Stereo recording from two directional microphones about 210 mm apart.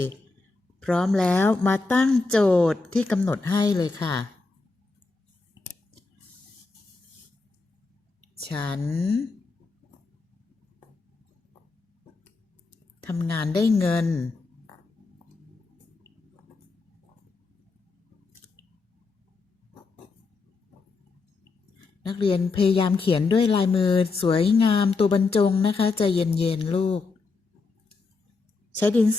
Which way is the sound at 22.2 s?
25° left (ahead or behind).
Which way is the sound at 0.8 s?
5° left (ahead or behind).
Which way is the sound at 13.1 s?
10° left (ahead or behind).